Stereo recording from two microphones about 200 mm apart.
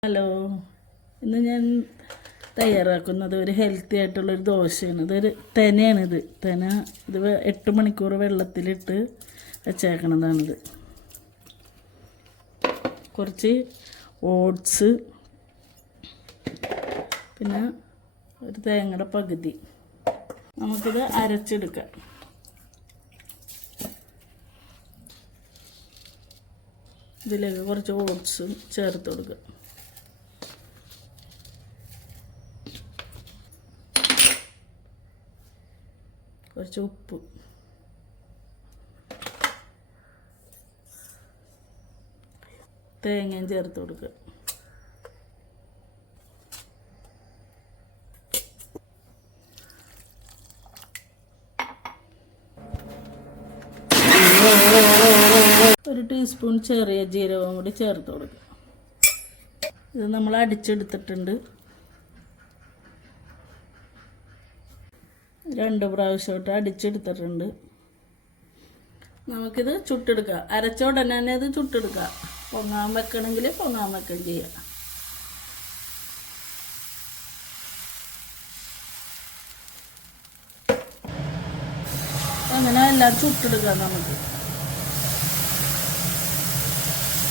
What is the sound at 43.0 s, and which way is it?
Speech, 45° left (ahead or behind).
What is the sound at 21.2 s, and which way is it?
Speech, 40° left (ahead or behind).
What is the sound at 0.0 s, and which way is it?
Speech, 40° left (ahead or behind).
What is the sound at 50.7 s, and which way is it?
Drip, 5° right (ahead or behind).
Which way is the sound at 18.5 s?
45° left (ahead or behind).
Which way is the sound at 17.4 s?
55° left (ahead or behind).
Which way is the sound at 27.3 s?
50° left (ahead or behind).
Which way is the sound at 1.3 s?
45° left (ahead or behind).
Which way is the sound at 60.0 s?
40° left (ahead or behind).